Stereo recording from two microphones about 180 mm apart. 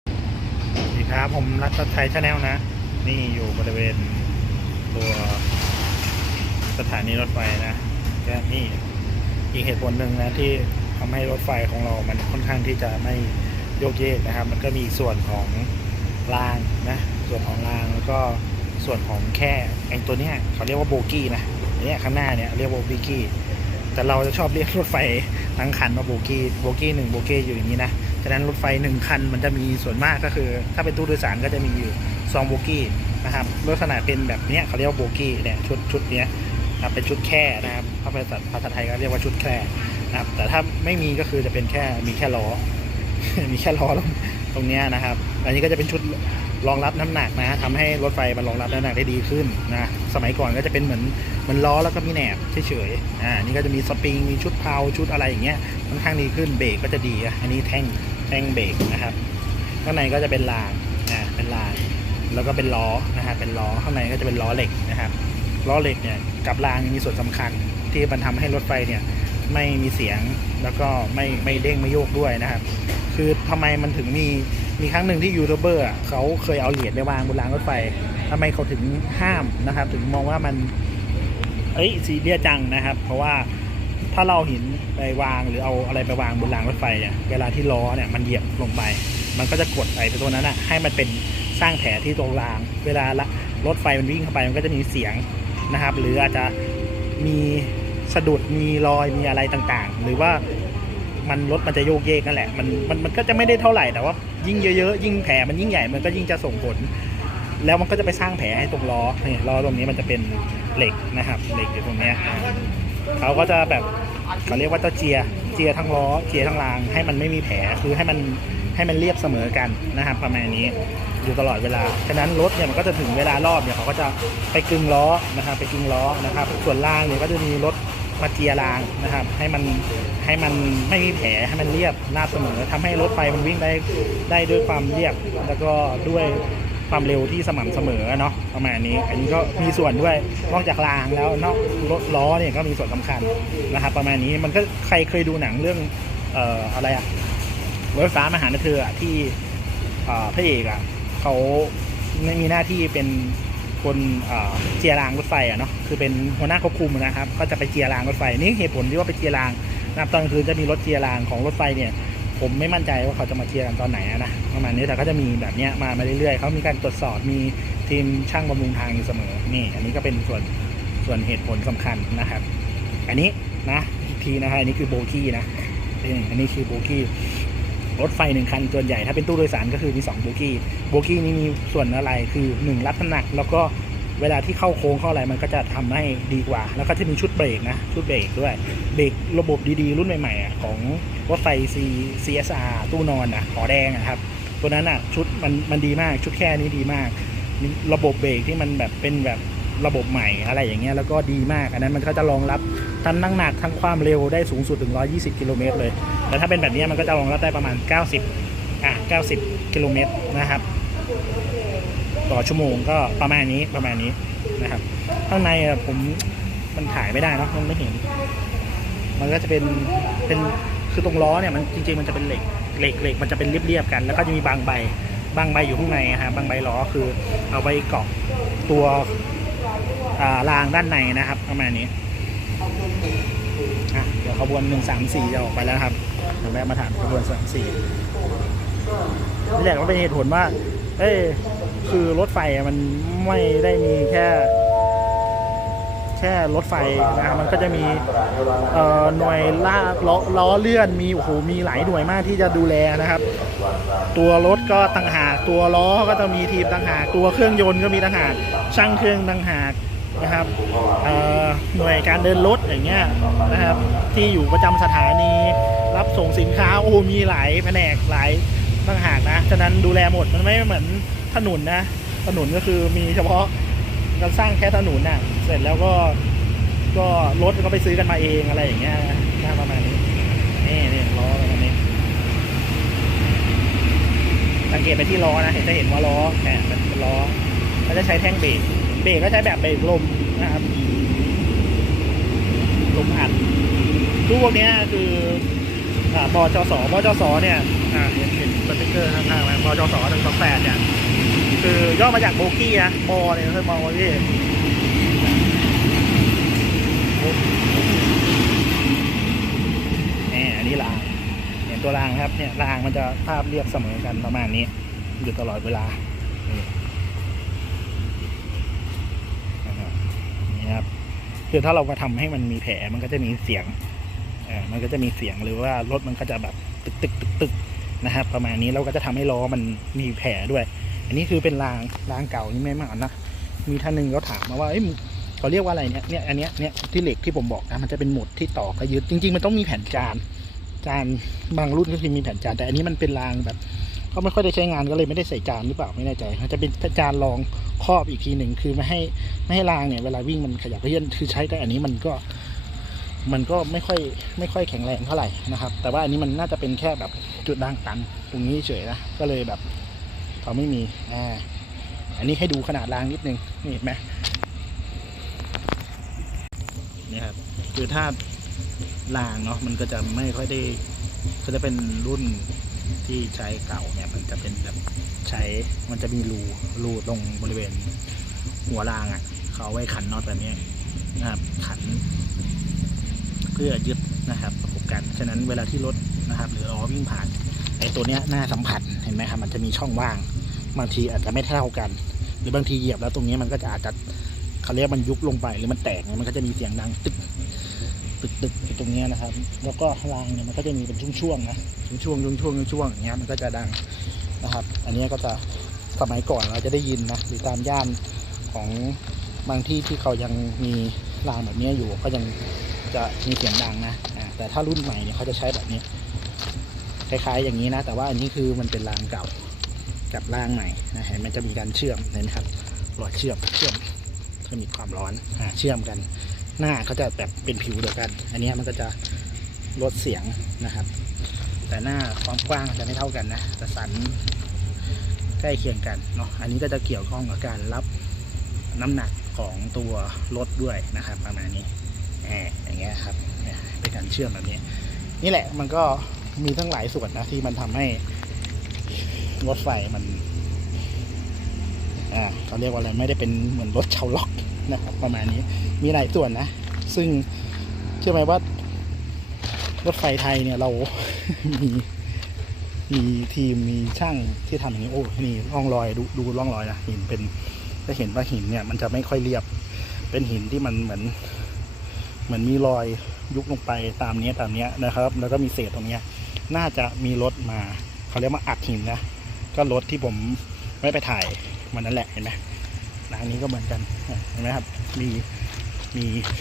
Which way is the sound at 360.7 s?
25° right (ahead or behind).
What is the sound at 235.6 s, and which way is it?
Speech, 15° right (ahead or behind).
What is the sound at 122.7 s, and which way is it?
Speech, 10° right (ahead or behind).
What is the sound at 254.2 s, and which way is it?
Speech, 25° right (ahead or behind).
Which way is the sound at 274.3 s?
20° right (ahead or behind).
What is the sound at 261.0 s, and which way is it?
Speech, 20° right (ahead or behind).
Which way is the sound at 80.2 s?
5° left (ahead or behind).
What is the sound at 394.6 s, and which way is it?
Speech, 20° right (ahead or behind).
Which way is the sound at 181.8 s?
10° right (ahead or behind).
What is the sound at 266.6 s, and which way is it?
Speech, 25° right (ahead or behind).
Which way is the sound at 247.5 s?
Centre (ahead or behind).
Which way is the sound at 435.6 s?
15° right (ahead or behind).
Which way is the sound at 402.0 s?
20° right (ahead or behind).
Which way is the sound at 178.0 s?
10° right (ahead or behind).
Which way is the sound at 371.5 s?
20° right (ahead or behind).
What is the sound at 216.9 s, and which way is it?
Speech, 5° right (ahead or behind).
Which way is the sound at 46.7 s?
10° right (ahead or behind).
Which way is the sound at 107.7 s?
15° right (ahead or behind).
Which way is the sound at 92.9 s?
10° right (ahead or behind).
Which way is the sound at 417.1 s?
20° right (ahead or behind).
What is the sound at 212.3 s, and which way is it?
Speech, 15° right (ahead or behind).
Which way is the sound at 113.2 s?
Centre (ahead or behind).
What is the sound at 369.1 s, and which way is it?
Speech, 20° right (ahead or behind).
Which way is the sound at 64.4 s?
5° right (ahead or behind).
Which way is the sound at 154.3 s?
15° right (ahead or behind).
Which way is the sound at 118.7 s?
15° right (ahead or behind).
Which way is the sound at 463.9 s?
30° right (ahead or behind).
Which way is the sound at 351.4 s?
20° right (ahead or behind).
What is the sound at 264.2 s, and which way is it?
Speech, 25° right (ahead or behind).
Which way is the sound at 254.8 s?
15° right (ahead or behind).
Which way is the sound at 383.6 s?
20° right (ahead or behind).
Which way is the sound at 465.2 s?
15° right (ahead or behind).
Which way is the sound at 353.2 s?
20° right (ahead or behind).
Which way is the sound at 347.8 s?
15° right (ahead or behind).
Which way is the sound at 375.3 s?
20° right (ahead or behind).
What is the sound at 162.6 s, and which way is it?
Speech, 20° right (ahead or behind).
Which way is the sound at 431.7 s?
15° right (ahead or behind).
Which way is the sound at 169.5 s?
15° right (ahead or behind).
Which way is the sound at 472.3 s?
10° right (ahead or behind).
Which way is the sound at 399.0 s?
35° right (ahead or behind).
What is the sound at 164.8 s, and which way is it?
Speech, 10° right (ahead or behind).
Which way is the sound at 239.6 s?
15° right (ahead or behind).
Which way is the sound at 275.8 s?
20° right (ahead or behind).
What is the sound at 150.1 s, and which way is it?
Speech, 15° right (ahead or behind).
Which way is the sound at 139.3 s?
15° right (ahead or behind).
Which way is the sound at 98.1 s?
15° right (ahead or behind).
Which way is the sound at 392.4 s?
30° right (ahead or behind).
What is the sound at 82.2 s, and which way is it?
Speech, 10° right (ahead or behind).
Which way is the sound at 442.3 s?
15° right (ahead or behind).